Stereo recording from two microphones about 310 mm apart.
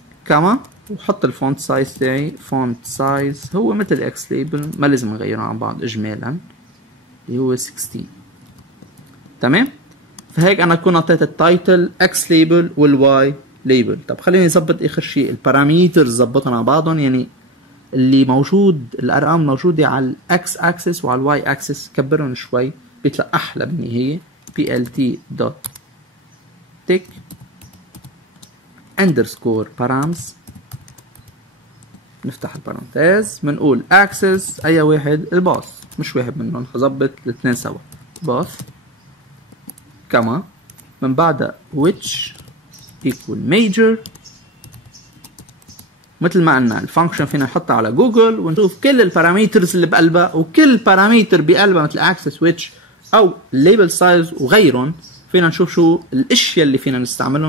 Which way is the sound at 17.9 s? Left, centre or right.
Right.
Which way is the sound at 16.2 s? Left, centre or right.
Right.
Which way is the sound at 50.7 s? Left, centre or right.
Right.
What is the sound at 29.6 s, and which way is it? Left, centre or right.
Speech, right.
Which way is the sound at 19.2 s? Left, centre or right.
Right.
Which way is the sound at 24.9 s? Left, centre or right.
Right.